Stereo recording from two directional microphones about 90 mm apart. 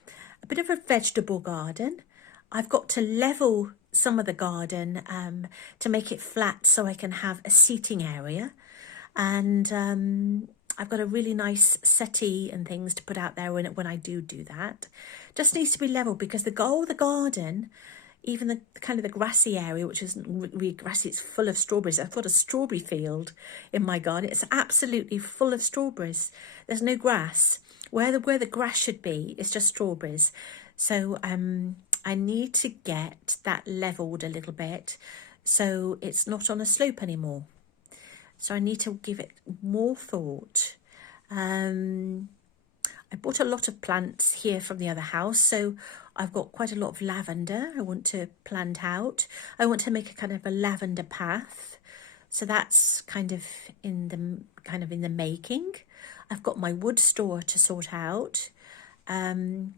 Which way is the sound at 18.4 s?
40° right (ahead or behind).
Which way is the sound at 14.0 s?
50° right (ahead or behind).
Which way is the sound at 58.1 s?
55° right (ahead or behind).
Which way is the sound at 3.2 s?
25° right (ahead or behind).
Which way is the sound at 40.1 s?
30° right (ahead or behind).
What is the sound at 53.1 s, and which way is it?
Speech, 45° right (ahead or behind).